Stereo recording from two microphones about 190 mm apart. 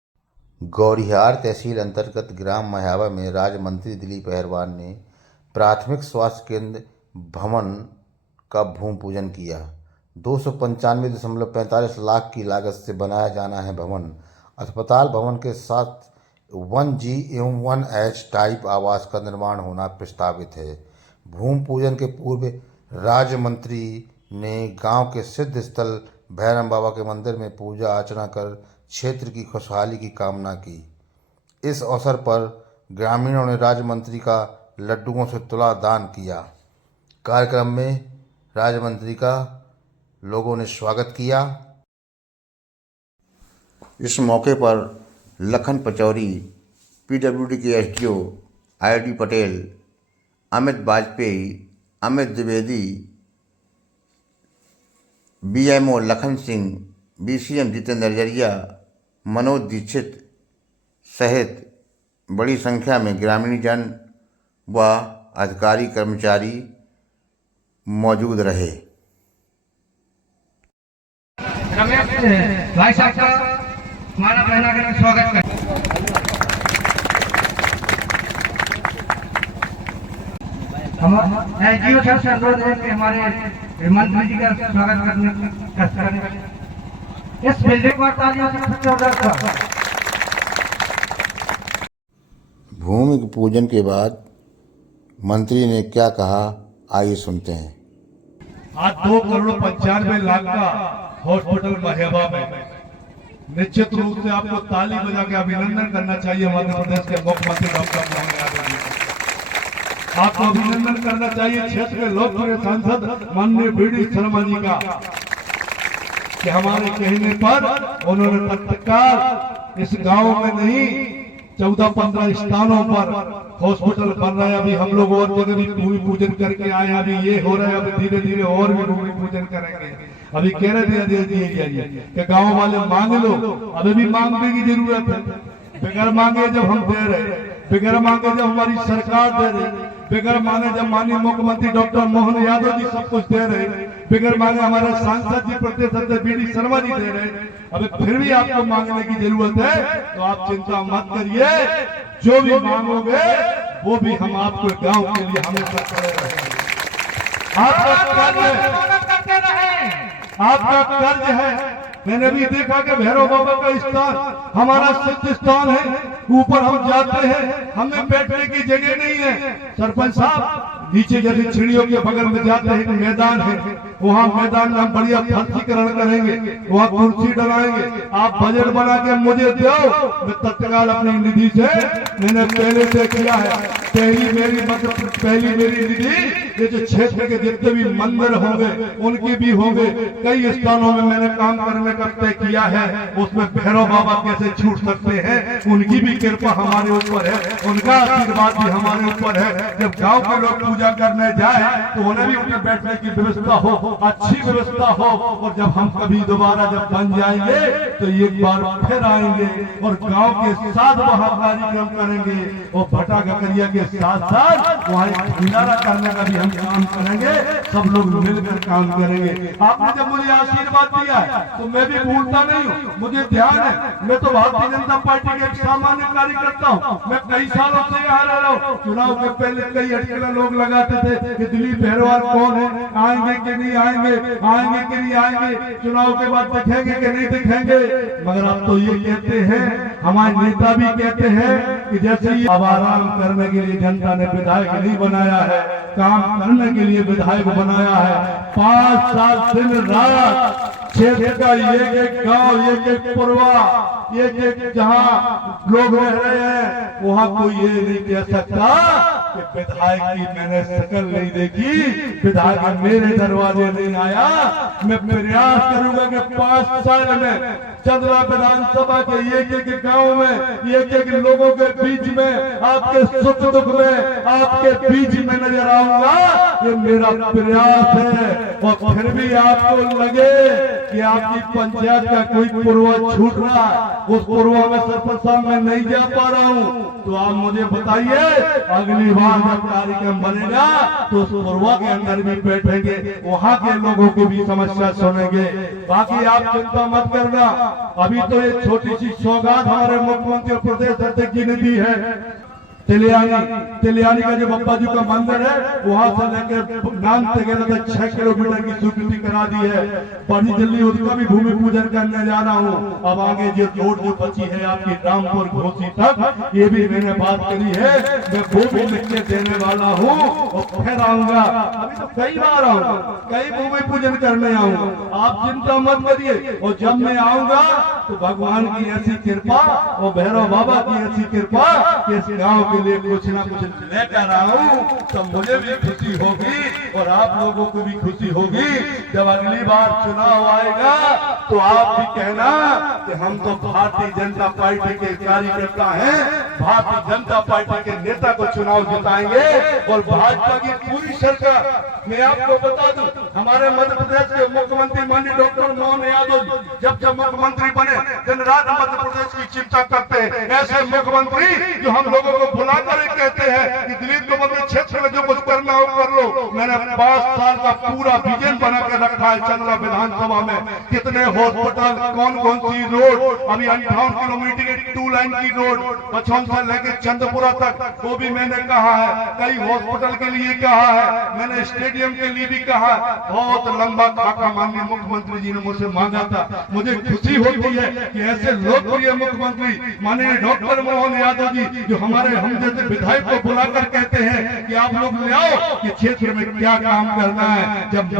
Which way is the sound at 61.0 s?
10° right (ahead or behind).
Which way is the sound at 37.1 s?
15° right (ahead or behind).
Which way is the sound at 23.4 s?
15° right (ahead or behind).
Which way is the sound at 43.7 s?
Centre (ahead or behind).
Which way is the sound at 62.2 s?
5° right (ahead or behind).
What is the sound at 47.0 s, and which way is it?
A man's voice, centre (ahead or behind).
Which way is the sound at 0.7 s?
15° right (ahead or behind).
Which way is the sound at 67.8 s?
5° right (ahead or behind).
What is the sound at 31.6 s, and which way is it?
A man's voice, 15° right (ahead or behind).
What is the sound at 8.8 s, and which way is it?
Speech, 15° right (ahead or behind).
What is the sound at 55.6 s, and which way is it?
A man's voice, 5° right (ahead or behind).